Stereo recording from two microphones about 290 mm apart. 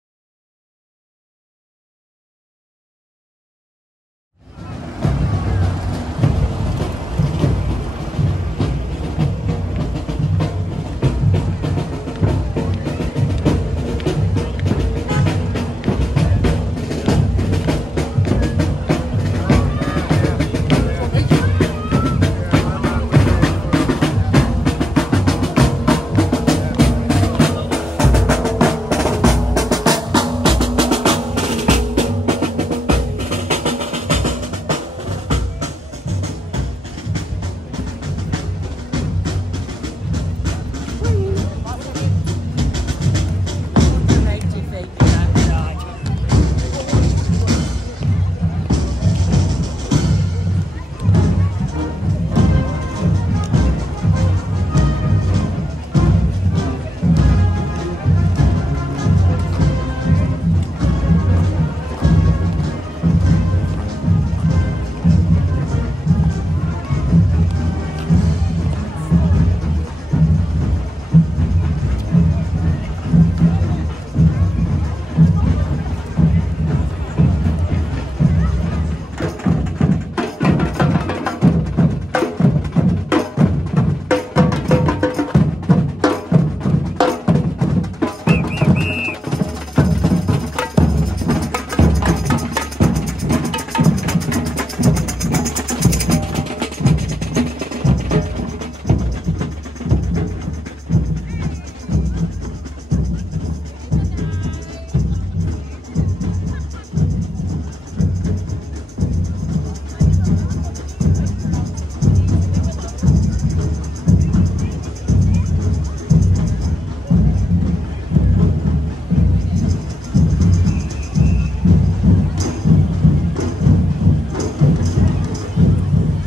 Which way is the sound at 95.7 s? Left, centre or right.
Centre.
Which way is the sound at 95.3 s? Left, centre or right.
Centre.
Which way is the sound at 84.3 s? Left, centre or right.
Centre.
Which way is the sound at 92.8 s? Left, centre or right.
Centre.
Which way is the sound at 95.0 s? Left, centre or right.
Centre.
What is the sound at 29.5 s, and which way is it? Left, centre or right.
Music, centre.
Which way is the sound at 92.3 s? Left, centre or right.
Centre.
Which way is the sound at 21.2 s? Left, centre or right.
Centre.